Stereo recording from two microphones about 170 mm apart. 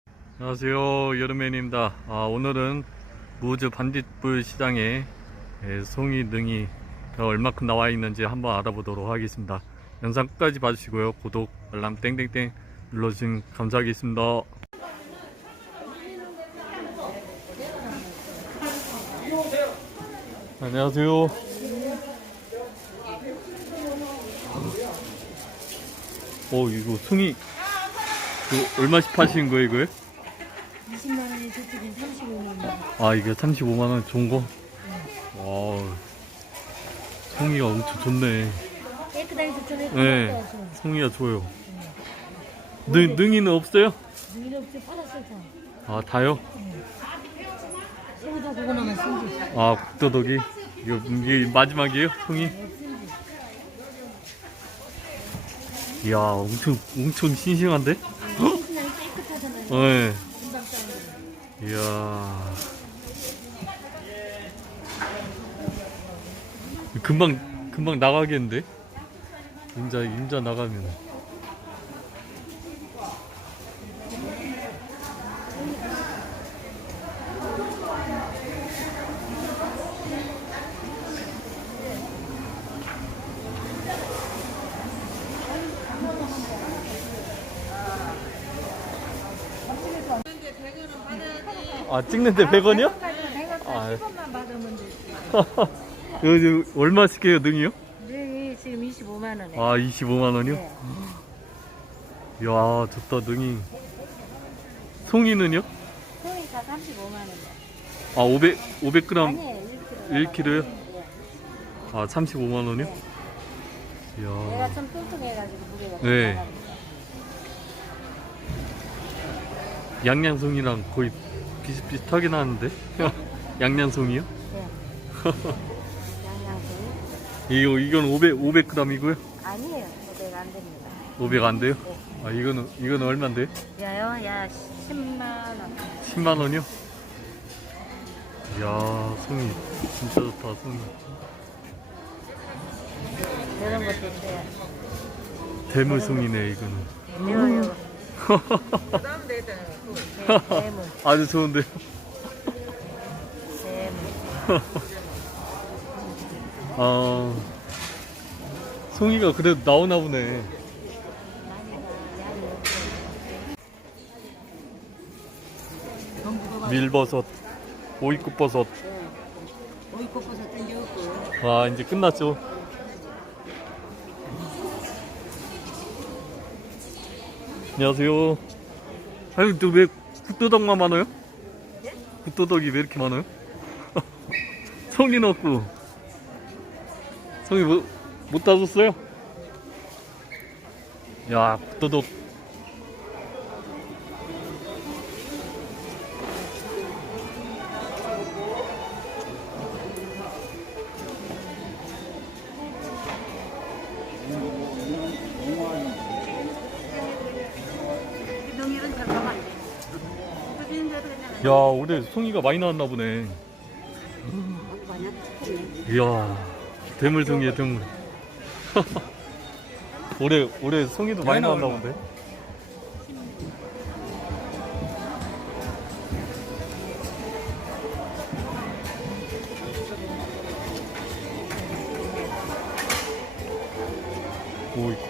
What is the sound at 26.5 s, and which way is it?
Speech, 10° left (ahead or behind).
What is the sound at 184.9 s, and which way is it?
Speech, 10° left (ahead or behind).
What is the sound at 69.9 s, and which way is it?
Speech, 10° left (ahead or behind).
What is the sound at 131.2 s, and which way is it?
Speech, 10° left (ahead or behind).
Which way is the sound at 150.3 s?
10° left (ahead or behind).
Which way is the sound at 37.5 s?
Centre (ahead or behind).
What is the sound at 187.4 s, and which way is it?
Speech, 5° left (ahead or behind).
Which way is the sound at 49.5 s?
10° left (ahead or behind).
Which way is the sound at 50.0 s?
20° left (ahead or behind).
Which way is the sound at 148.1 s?
10° left (ahead or behind).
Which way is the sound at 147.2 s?
10° left (ahead or behind).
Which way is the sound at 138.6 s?
5° left (ahead or behind).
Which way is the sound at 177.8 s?
10° left (ahead or behind).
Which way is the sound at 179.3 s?
15° left (ahead or behind).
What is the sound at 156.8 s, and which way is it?
A man's voice, 20° left (ahead or behind).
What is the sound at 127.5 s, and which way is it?
Speech, centre (ahead or behind).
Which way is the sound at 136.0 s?
10° left (ahead or behind).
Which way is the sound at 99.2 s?
5° left (ahead or behind).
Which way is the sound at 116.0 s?
Centre (ahead or behind).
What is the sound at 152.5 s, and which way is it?
Train, 15° left (ahead or behind).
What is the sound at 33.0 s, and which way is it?
Speech, 10° left (ahead or behind).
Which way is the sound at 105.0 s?
10° left (ahead or behind).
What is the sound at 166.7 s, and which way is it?
Speech, centre (ahead or behind).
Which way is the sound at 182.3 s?
15° left (ahead or behind).